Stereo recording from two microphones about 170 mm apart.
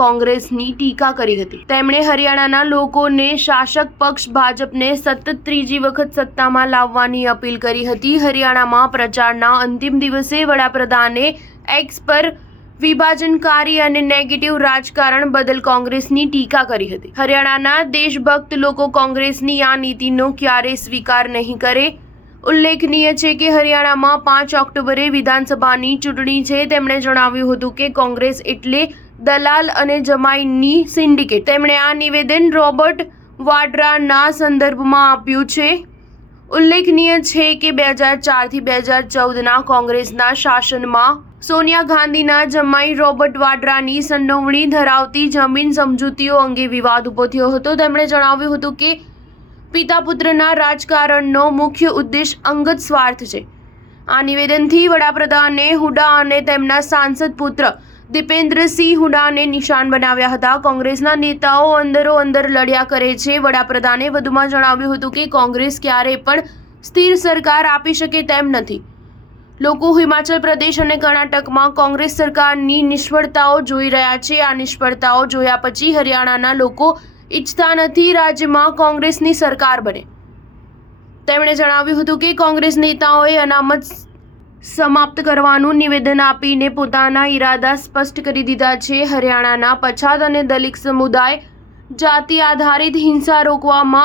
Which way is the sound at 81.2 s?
25° left (ahead or behind).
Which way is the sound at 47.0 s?
15° left (ahead or behind).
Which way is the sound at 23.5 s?
15° left (ahead or behind).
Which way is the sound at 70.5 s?
20° left (ahead or behind).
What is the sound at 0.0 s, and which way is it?
A woman's voice, 15° left (ahead or behind).